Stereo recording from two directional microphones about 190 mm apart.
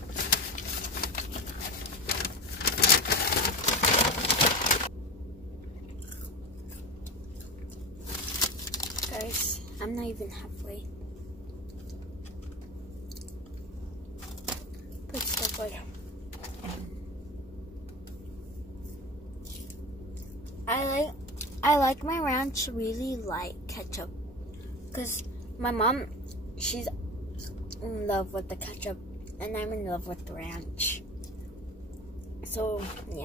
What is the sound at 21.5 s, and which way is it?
A woman's voice, 15° left (ahead or behind).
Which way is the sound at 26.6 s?
5° left (ahead or behind).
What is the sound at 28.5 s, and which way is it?
A woman's voice, 10° left (ahead or behind).